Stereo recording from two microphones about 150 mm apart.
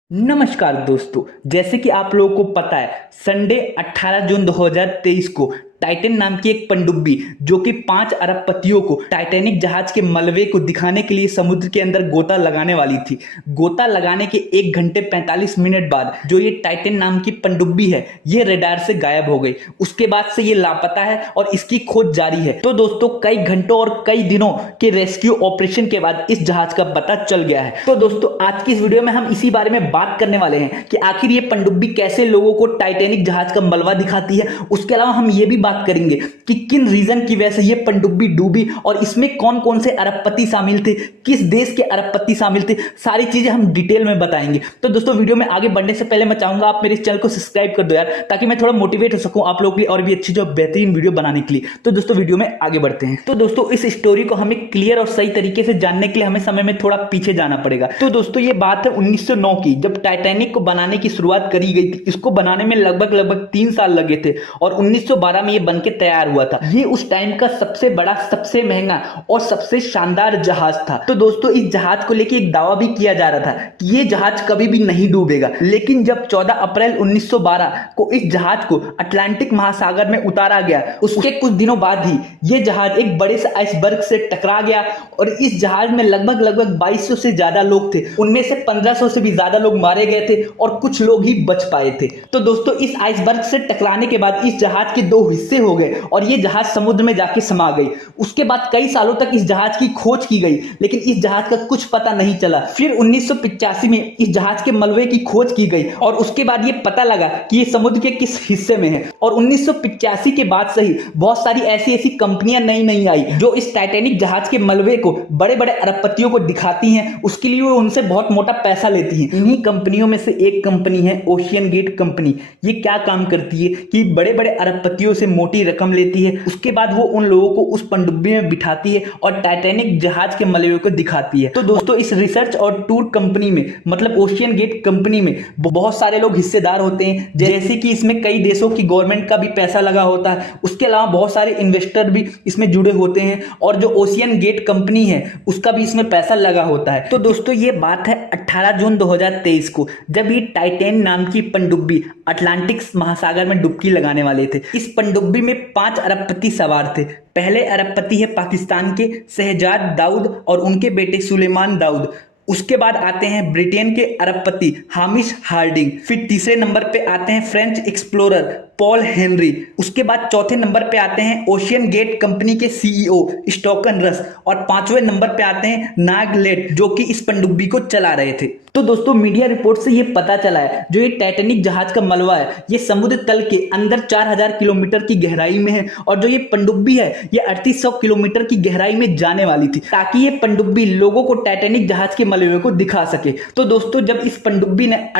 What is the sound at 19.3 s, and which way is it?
Speech, 35° left (ahead or behind).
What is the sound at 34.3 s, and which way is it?
Speech, 25° left (ahead or behind).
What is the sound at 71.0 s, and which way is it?
A man's voice, 25° left (ahead or behind).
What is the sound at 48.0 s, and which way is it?
Speech, 35° left (ahead or behind).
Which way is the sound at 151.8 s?
45° left (ahead or behind).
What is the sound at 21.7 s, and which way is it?
A man's voice, 35° left (ahead or behind).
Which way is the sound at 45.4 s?
40° left (ahead or behind).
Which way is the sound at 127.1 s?
35° left (ahead or behind).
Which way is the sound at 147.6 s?
50° left (ahead or behind).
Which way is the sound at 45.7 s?
25° left (ahead or behind).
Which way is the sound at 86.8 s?
30° left (ahead or behind).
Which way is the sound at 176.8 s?
45° left (ahead or behind).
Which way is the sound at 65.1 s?
40° left (ahead or behind).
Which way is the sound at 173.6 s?
50° left (ahead or behind).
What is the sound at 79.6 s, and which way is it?
Speech, 35° left (ahead or behind).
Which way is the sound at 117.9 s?
30° left (ahead or behind).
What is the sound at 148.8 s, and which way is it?
A man's voice, 30° left (ahead or behind).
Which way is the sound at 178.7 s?
35° left (ahead or behind).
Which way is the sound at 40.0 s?
35° left (ahead or behind).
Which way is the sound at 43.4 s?
30° left (ahead or behind).